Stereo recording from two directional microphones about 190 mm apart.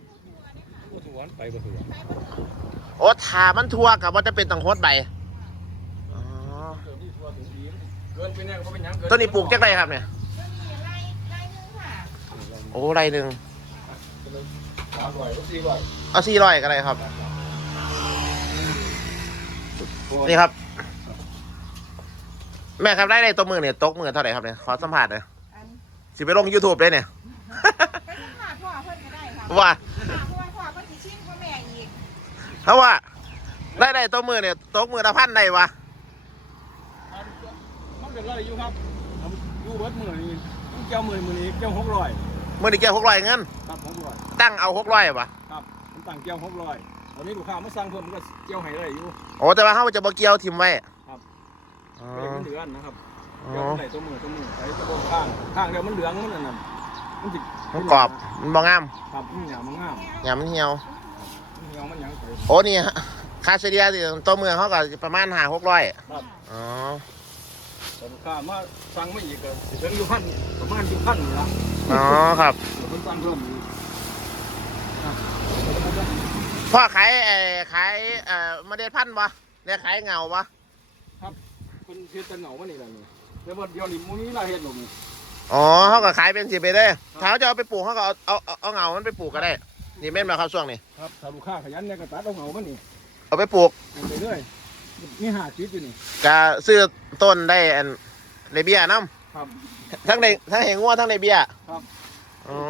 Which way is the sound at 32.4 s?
15° right (ahead or behind).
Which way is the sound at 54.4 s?
15° left (ahead or behind).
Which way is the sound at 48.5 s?
5° right (ahead or behind).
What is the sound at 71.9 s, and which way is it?
Speech, 10° right (ahead or behind).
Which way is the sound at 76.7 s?
15° right (ahead or behind).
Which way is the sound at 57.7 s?
15° right (ahead or behind).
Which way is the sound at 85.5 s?
15° right (ahead or behind).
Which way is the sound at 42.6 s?
15° right (ahead or behind).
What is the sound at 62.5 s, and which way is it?
Speech, 25° right (ahead or behind).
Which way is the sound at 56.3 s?
Centre (ahead or behind).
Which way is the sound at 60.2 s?
20° right (ahead or behind).